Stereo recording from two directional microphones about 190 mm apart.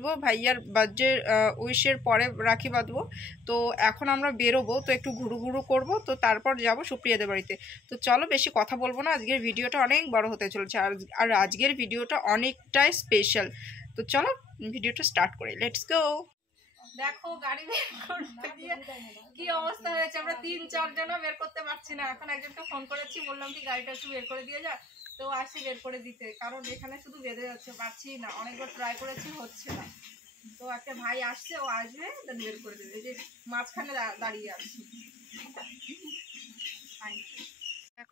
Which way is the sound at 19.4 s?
20° right (ahead or behind).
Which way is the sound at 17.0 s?
25° right (ahead or behind).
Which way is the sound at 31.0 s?
20° right (ahead or behind).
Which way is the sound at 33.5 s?
25° right (ahead or behind).